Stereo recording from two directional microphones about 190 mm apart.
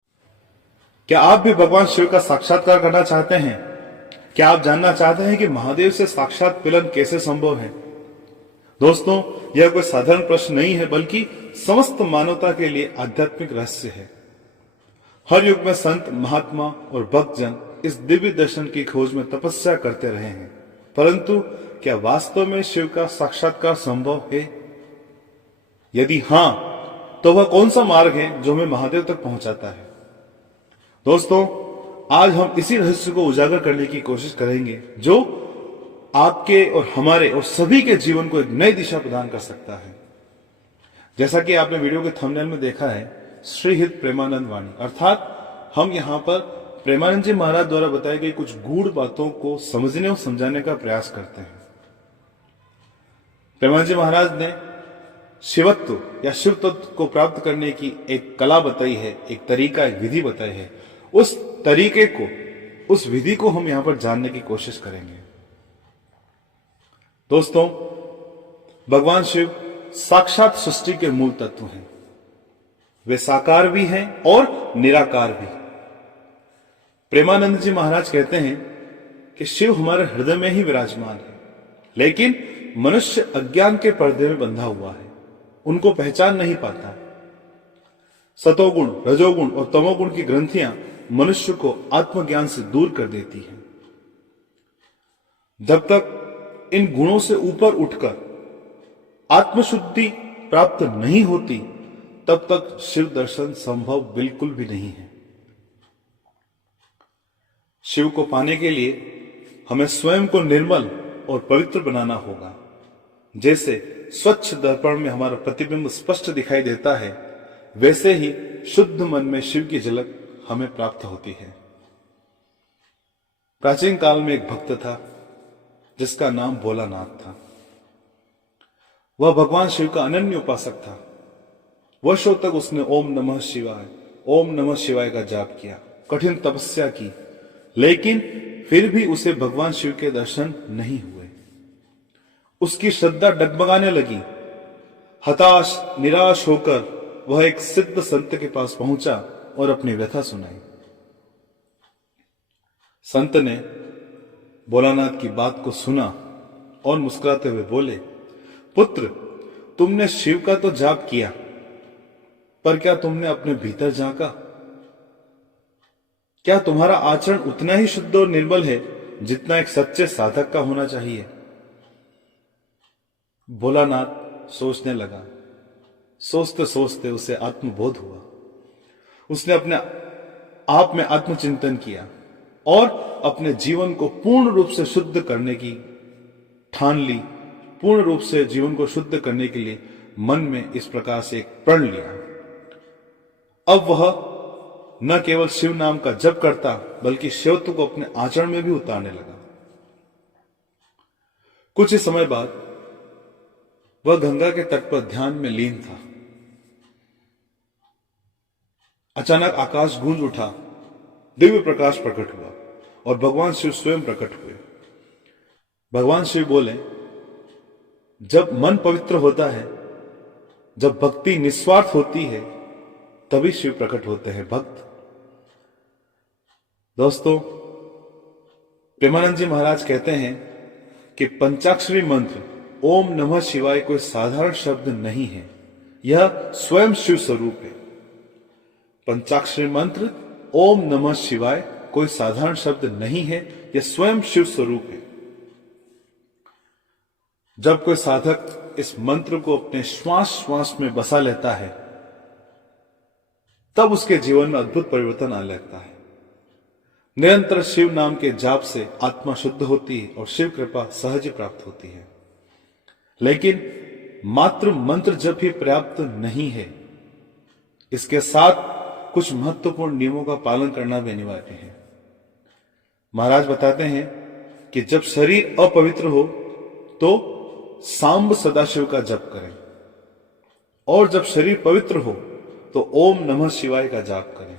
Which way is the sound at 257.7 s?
25° left (ahead or behind).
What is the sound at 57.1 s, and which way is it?
A man's voice, 30° left (ahead or behind).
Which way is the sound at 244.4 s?
40° left (ahead or behind).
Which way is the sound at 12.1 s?
35° left (ahead or behind).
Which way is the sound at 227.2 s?
25° left (ahead or behind).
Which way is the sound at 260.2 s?
25° left (ahead or behind).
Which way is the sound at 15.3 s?
30° left (ahead or behind).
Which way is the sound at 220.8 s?
30° left (ahead or behind).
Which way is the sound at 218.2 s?
30° left (ahead or behind).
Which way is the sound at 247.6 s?
25° left (ahead or behind).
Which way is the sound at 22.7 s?
30° left (ahead or behind).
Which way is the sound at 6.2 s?
35° left (ahead or behind).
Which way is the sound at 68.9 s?
35° left (ahead or behind).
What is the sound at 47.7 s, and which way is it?
A man's voice, 25° left (ahead or behind).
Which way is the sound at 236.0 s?
30° left (ahead or behind).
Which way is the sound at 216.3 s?
30° left (ahead or behind).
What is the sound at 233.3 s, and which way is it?
A man's voice, 35° left (ahead or behind).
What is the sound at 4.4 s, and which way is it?
A man's voice, 30° left (ahead or behind).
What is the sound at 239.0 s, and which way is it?
Speech, 35° left (ahead or behind).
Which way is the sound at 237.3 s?
35° left (ahead or behind).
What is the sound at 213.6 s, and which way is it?
A man's voice, 35° left (ahead or behind).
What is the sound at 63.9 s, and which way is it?
A man's voice, 25° left (ahead or behind).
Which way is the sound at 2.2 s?
25° left (ahead or behind).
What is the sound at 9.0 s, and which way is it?
A man's voice, 35° left (ahead or behind).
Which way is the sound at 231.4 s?
35° left (ahead or behind).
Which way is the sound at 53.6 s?
30° left (ahead or behind).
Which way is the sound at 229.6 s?
35° left (ahead or behind).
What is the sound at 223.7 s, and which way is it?
A man's voice, 35° left (ahead or behind).